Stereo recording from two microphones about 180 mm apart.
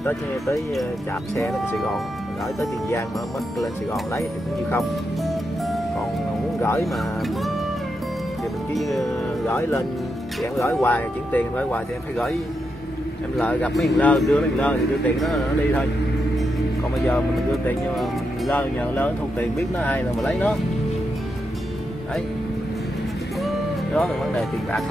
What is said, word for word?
tới tới chạm xe lên Sài Gòn, gửi tới Tiền Giang mà mất lên Sài Gòn lấy thì cũng như không. Còn muốn gửi mà thì mình chỉ gửi lên thì em gửi hoài, chuyển tiền em gửi hoài thì em phải gửi, em lợi gặp mấy thằng lơ, đưa mấy thằng lơ thì đưa tiền nó, nó đi thôi. Còn bây giờ mình đưa tiền nhưng mà mình lơ nhờ lơ thu tiền, biết nó ai là mà lấy nó đấy, đó là vấn đề tiền bạc.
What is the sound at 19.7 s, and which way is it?
Speech, 5° left (ahead or behind).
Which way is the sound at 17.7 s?
5° left (ahead or behind).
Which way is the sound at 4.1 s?
15° left (ahead or behind).